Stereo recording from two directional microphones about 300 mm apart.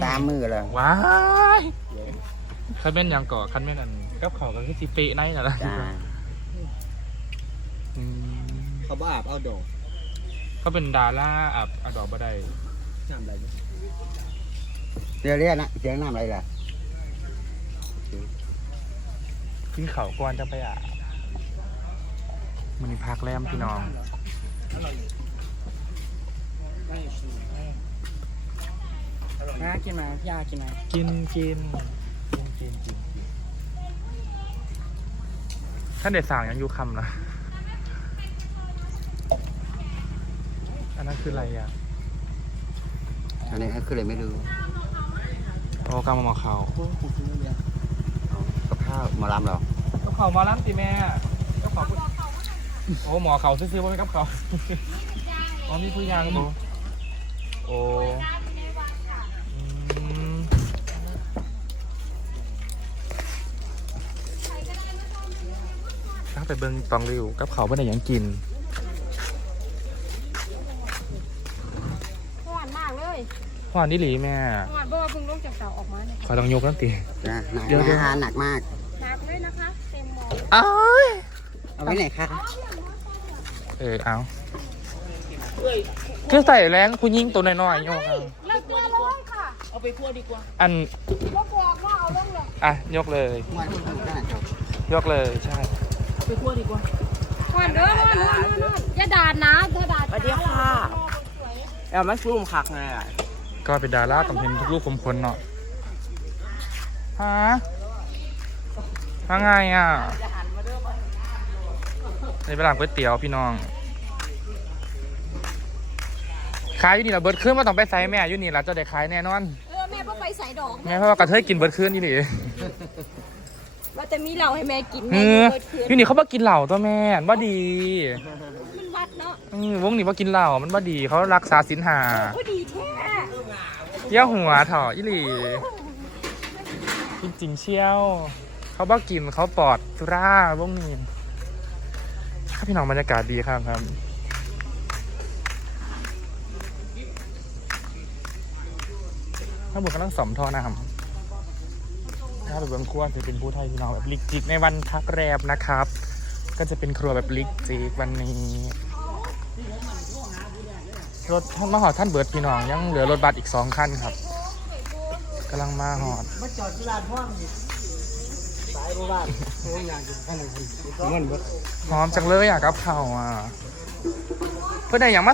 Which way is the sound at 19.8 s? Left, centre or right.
Centre.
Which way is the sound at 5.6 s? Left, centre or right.
Centre.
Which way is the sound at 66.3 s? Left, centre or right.
Centre.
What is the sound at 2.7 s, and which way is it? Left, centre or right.
Speech, centre.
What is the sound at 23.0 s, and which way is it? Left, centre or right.
Speech, centre.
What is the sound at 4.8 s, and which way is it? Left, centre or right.
Speech, centre.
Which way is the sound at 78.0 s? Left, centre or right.
Centre.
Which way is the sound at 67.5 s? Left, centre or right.
Left.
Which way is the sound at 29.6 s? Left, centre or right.
Centre.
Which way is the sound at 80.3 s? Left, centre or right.
Centre.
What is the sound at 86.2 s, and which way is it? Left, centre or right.
Speech, centre.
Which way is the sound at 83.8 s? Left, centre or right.
Centre.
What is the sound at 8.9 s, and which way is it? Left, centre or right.
Speech, right.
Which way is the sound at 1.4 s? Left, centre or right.
Centre.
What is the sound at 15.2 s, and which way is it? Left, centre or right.
Speech, centre.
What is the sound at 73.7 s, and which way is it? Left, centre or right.
Speech, centre.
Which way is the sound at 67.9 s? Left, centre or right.
Centre.